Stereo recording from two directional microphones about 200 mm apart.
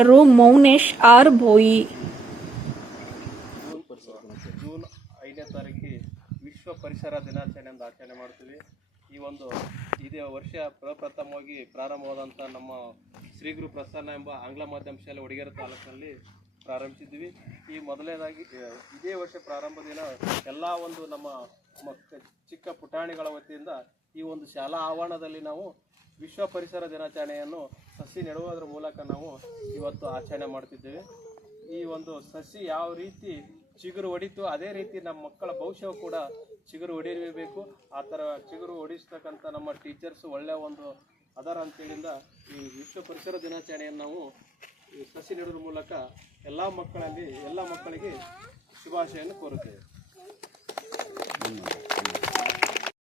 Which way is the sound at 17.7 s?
15° right (ahead or behind).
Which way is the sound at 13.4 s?
60° right (ahead or behind).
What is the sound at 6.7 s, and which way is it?
Speech, 15° right (ahead or behind).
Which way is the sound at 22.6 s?
5° right (ahead or behind).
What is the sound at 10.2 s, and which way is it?
Speech, 25° right (ahead or behind).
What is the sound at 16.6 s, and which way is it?
Speech, 35° right (ahead or behind).